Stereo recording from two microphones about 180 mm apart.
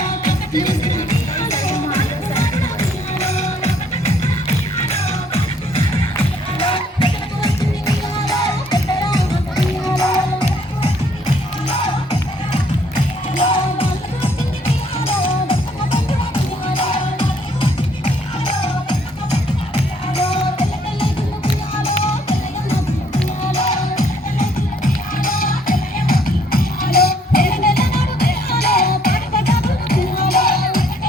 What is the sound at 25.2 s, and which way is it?
Music, 50° left (ahead or behind).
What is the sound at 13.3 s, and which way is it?
Music, 30° left (ahead or behind).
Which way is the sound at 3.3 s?
40° left (ahead or behind).